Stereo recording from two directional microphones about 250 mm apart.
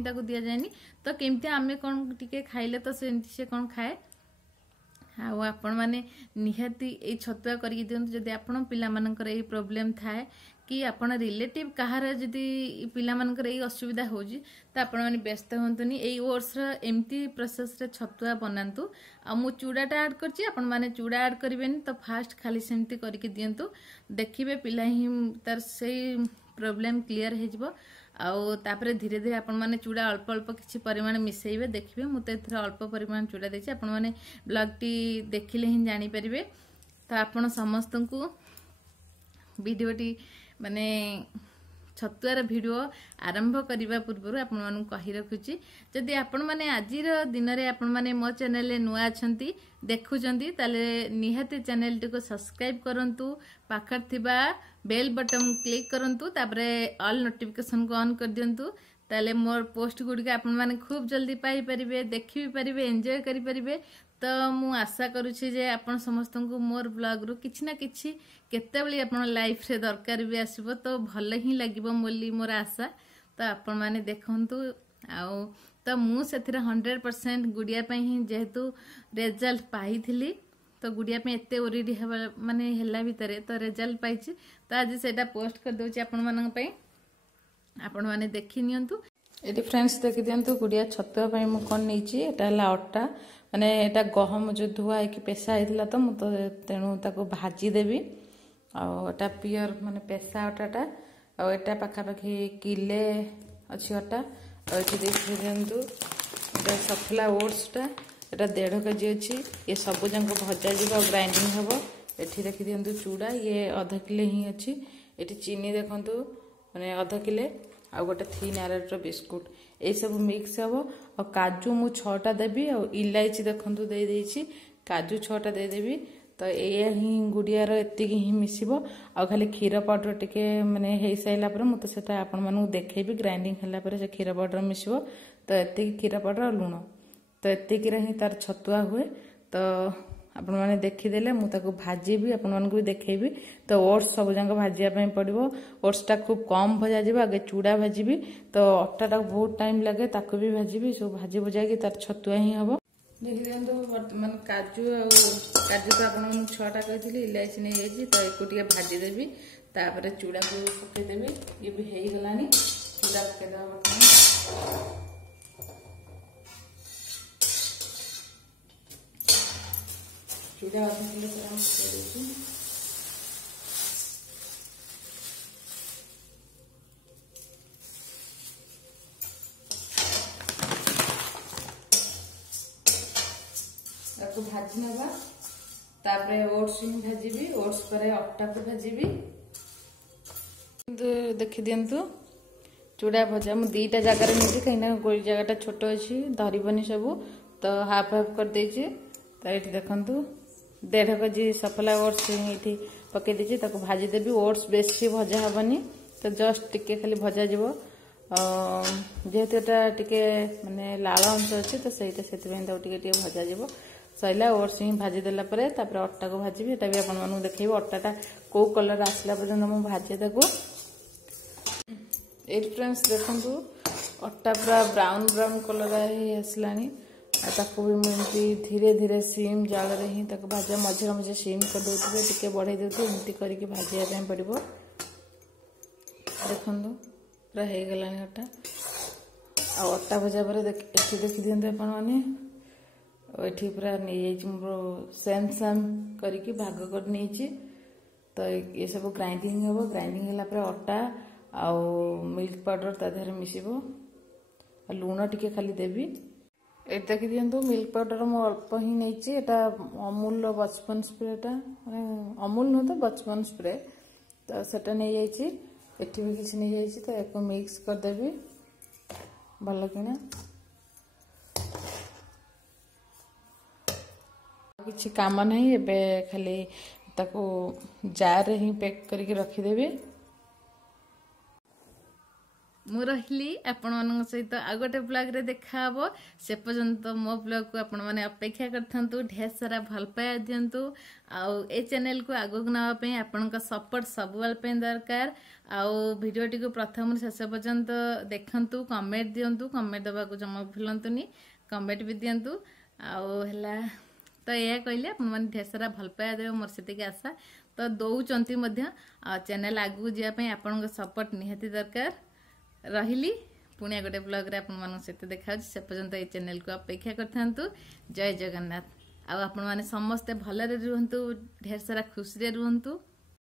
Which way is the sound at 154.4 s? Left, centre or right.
Right.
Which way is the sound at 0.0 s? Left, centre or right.
Centre.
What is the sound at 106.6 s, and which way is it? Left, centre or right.
Speech, centre.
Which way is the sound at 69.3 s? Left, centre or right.
Centre.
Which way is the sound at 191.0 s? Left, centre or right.
Centre.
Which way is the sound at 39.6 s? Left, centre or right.
Centre.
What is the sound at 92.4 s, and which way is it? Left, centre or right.
Speech, centre.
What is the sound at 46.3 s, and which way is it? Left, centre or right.
Speech, centre.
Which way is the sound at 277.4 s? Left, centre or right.
Centre.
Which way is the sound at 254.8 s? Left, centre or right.
Centre.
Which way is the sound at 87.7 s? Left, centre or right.
Centre.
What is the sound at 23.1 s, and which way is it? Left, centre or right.
Speech, centre.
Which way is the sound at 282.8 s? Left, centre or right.
Centre.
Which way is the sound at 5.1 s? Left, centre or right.
Centre.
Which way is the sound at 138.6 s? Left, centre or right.
Centre.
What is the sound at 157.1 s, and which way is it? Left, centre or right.
Speech, right.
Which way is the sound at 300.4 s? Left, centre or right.
Centre.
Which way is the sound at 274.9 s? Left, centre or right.
Centre.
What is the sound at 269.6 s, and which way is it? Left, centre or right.
A woman's voice, centre.